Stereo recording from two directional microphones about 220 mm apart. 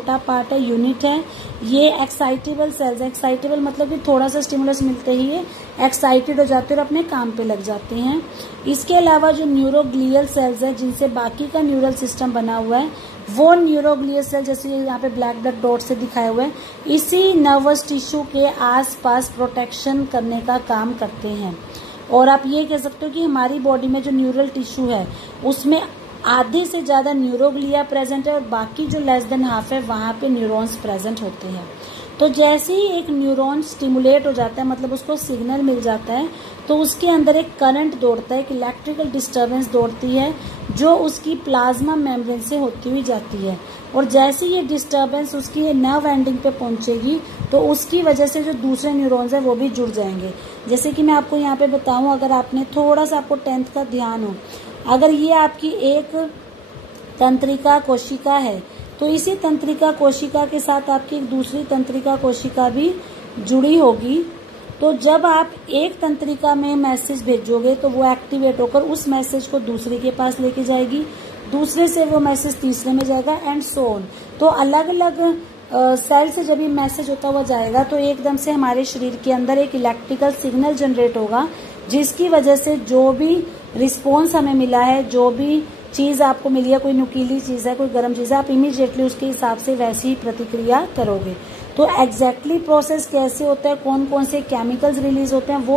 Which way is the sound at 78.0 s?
Centre (ahead or behind).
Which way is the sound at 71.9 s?
15° right (ahead or behind).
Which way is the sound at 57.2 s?
20° right (ahead or behind).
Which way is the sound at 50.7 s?
25° right (ahead or behind).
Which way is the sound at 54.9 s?
25° right (ahead or behind).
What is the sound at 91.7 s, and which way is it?
A woman's voice, 10° right (ahead or behind).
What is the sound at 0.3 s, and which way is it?
A woman's voice, 25° right (ahead or behind).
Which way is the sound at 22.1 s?
20° right (ahead or behind).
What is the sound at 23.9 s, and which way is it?
A woman's voice, 20° right (ahead or behind).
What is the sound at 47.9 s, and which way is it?
A woman's voice, 15° right (ahead or behind).